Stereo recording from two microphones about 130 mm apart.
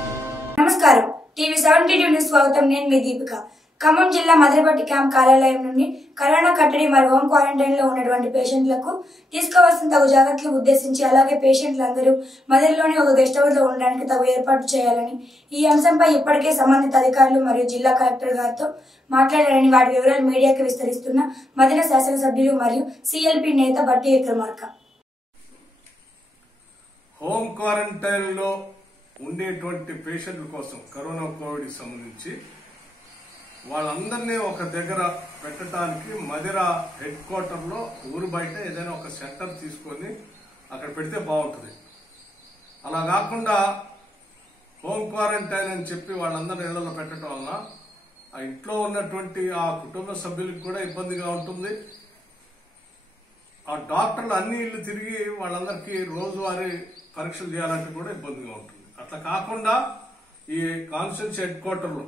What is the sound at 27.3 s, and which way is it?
A man's voice, 10° left (ahead or behind).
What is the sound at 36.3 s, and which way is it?
A man's voice, 10° left (ahead or behind).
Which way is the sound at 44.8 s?
5° left (ahead or behind).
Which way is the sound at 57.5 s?
10° left (ahead or behind).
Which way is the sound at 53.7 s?
10° left (ahead or behind).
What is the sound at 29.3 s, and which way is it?
A man's voice, 10° left (ahead or behind).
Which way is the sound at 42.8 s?
10° left (ahead or behind).